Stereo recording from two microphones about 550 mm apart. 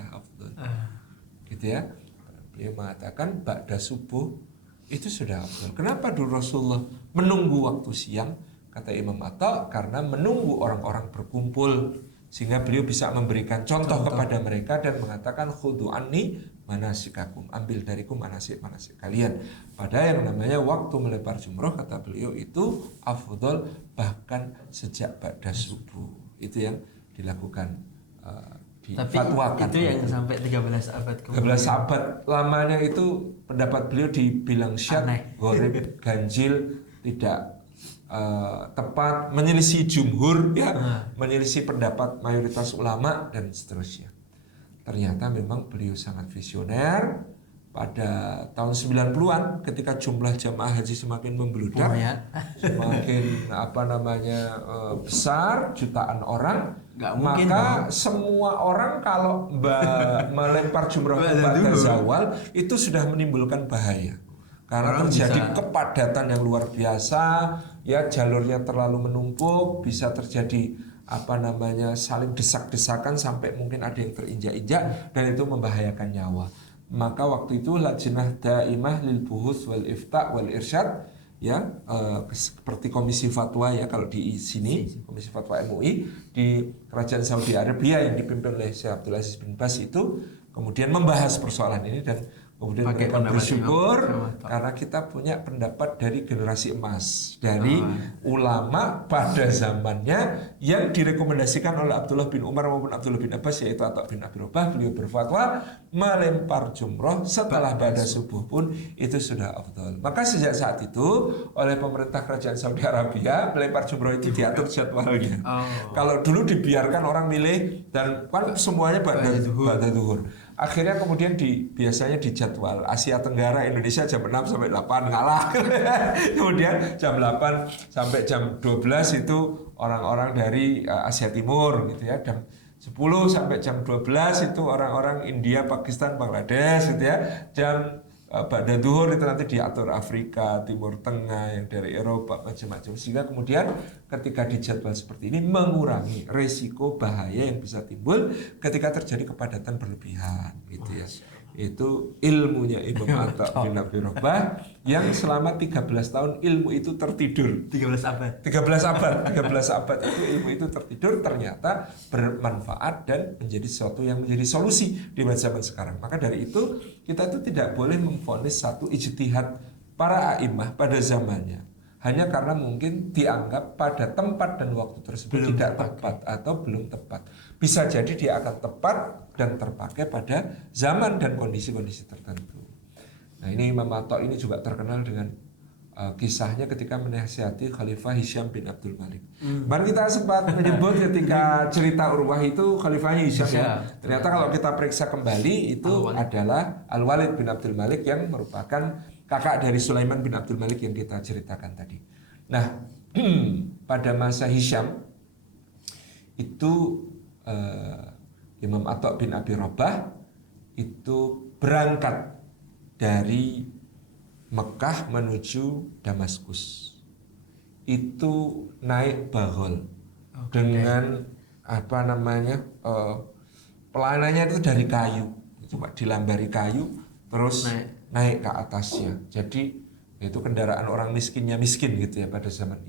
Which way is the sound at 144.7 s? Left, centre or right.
Right.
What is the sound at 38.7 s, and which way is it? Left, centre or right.
Speech, right.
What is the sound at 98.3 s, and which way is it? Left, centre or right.
Speech, right.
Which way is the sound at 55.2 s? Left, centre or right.
Right.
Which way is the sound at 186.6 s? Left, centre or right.
Right.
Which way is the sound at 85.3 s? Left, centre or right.
Right.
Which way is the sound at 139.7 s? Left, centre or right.
Right.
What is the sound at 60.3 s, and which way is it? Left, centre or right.
Speech, right.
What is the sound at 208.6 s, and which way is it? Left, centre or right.
Speech, right.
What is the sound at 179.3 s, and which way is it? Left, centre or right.
Speech, right.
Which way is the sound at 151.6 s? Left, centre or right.
Right.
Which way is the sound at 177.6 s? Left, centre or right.
Right.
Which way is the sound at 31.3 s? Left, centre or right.
Right.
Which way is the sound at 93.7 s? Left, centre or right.
Right.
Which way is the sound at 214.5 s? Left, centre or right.
Right.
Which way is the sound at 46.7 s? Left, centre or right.
Right.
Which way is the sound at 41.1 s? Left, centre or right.
Right.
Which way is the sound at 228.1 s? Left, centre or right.
Right.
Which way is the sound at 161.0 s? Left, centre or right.
Right.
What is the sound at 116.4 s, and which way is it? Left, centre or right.
Speech, right.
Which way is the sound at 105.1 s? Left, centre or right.
Right.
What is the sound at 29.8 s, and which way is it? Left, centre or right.
Speech, left.